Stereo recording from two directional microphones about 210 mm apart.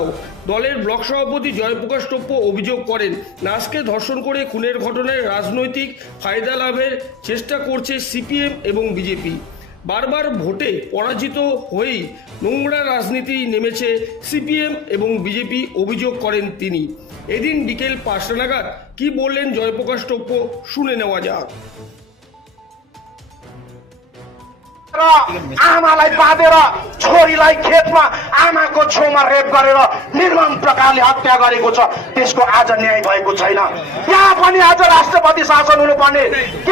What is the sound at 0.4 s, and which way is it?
A man's voice, 50° left (ahead or behind).